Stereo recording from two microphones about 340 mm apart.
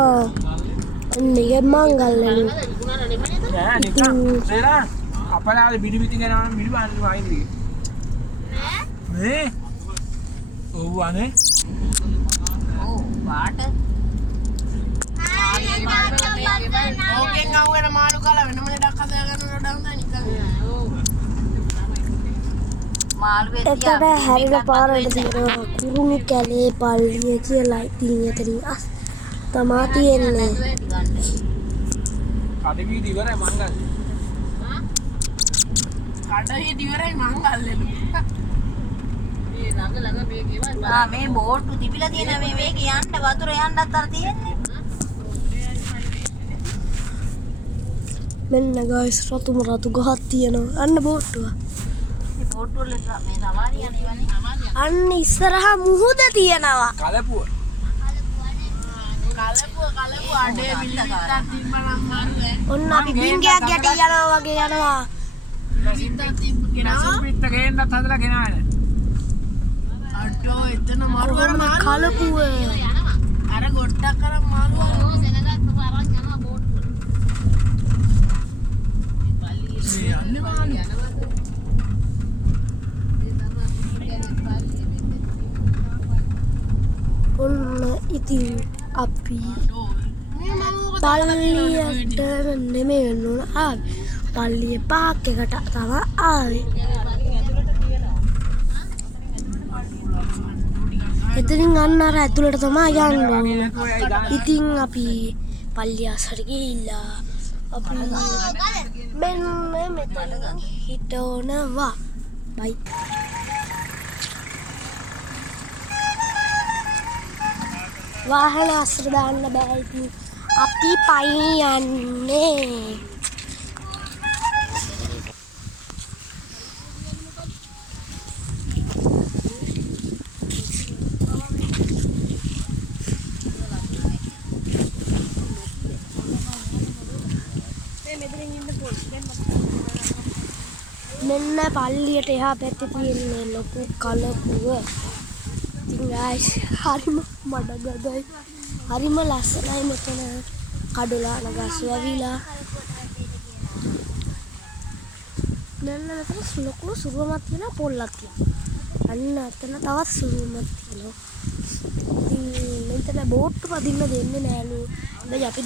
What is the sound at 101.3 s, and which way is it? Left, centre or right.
Child singing, centre.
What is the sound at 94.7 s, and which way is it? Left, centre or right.
Speech, centre.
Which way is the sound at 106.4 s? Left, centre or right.
Centre.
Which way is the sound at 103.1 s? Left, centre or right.
Left.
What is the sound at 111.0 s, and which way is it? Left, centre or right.
Child singing, centre.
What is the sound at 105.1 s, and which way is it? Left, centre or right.
Speech, centre.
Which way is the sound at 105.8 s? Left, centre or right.
Centre.